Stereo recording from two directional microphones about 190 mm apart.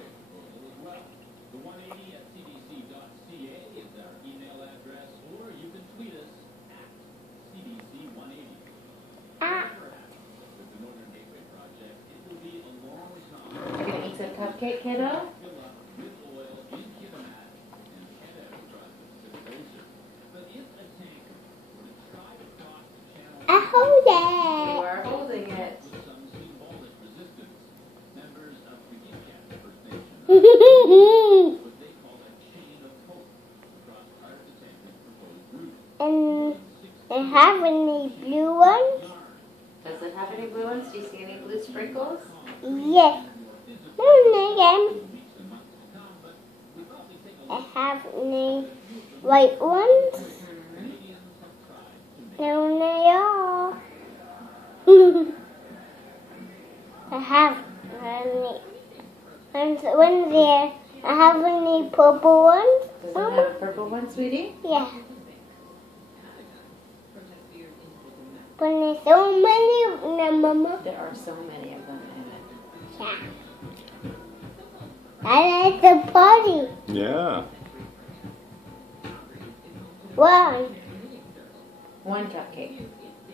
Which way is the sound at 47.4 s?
15° right (ahead or behind).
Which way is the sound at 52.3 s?
15° right (ahead or behind).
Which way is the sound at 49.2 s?
5° right (ahead or behind).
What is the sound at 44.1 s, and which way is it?
A child's voice, 15° right (ahead or behind).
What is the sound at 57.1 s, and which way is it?
A child's voice, 15° right (ahead or behind).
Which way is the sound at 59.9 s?
15° right (ahead or behind).